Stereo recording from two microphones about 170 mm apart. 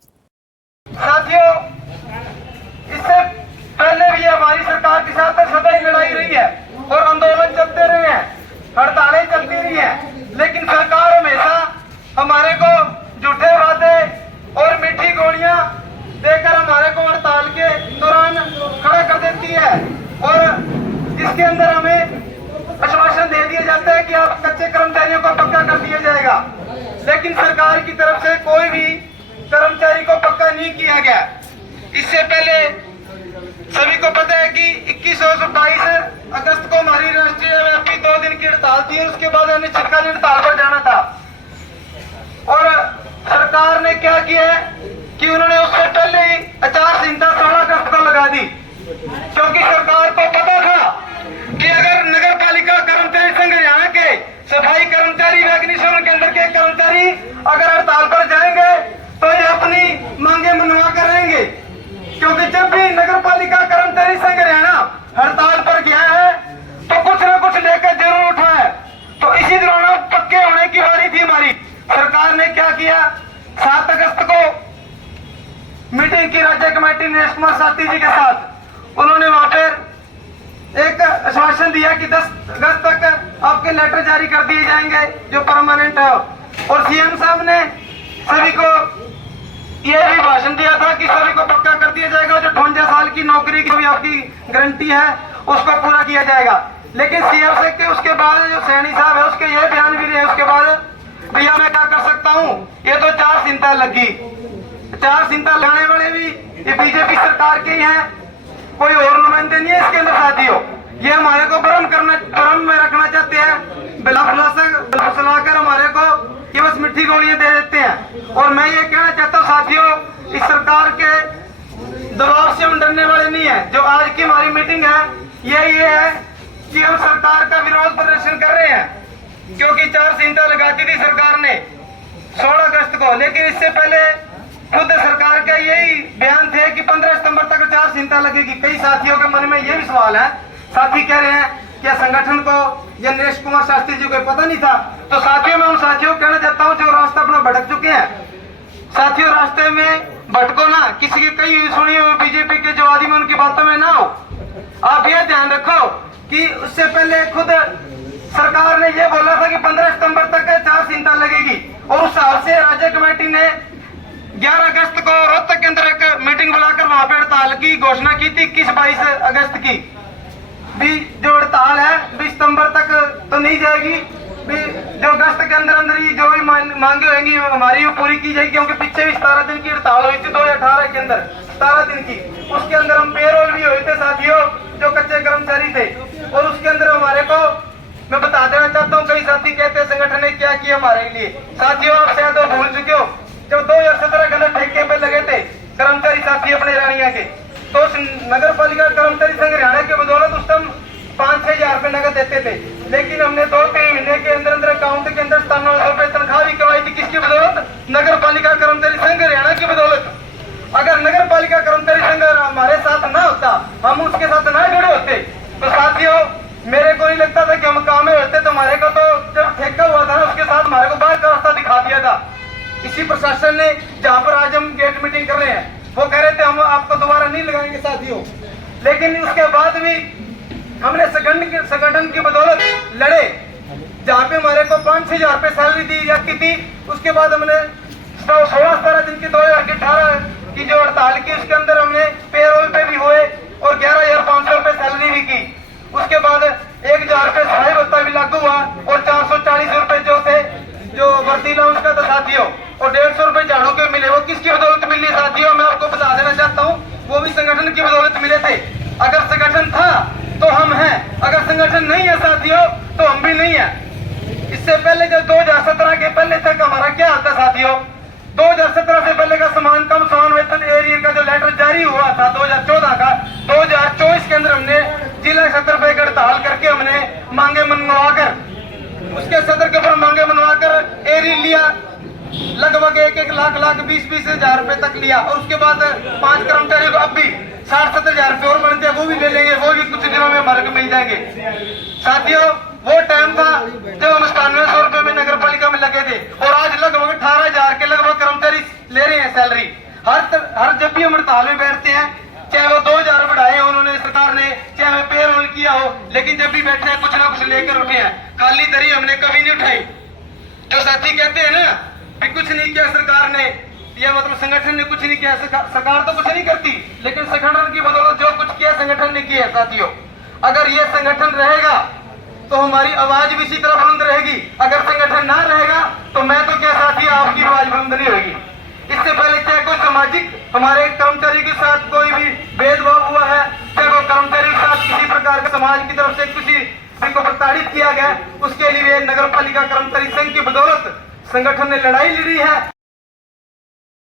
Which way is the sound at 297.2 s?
20° right (ahead or behind).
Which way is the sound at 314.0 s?
80° right.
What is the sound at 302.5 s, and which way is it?
A man's voice, 30° right (ahead or behind).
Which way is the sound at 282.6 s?
25° right (ahead or behind).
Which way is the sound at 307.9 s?
70° right (ahead or behind).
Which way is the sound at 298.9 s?
25° right (ahead or behind).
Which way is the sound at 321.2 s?
20° right (ahead or behind).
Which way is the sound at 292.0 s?
20° right (ahead or behind).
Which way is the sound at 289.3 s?
20° right (ahead or behind).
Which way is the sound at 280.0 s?
20° right (ahead or behind).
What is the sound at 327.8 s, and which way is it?
A man's voice, 20° right (ahead or behind).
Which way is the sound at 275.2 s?
15° right (ahead or behind).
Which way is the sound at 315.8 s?
45° right (ahead or behind).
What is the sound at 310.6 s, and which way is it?
A man's voice, 80° right.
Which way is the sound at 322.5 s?
20° right (ahead or behind).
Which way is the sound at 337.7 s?
20° right (ahead or behind).